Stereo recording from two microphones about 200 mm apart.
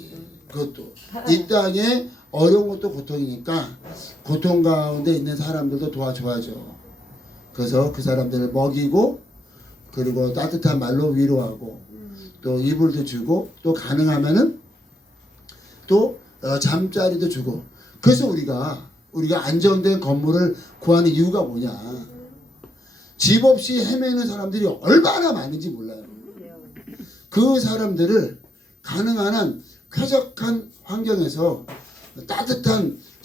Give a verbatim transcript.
그것도 이 땅에 어려운 것도 고통이니까 고통 가운데 있는 사람들도 도와줘야죠. 그래서 그 사람들을 먹이고 그리고 따뜻한 말로 위로하고 또 이불도 주고 또 가능하면은 또 어, 잠자리도 주고. 그래서 우리가 우리가 안정된 건물을 구하는 이유가 뭐냐. 집 없이 헤매는 사람들이 얼마나 많은지 몰라요. 그 사람들을 가능한 한 쾌적한 환경에서 따뜻한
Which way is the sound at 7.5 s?
15° left (ahead or behind).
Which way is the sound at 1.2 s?
15° left (ahead or behind).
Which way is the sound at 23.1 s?
15° left (ahead or behind).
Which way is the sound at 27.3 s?
15° left (ahead or behind).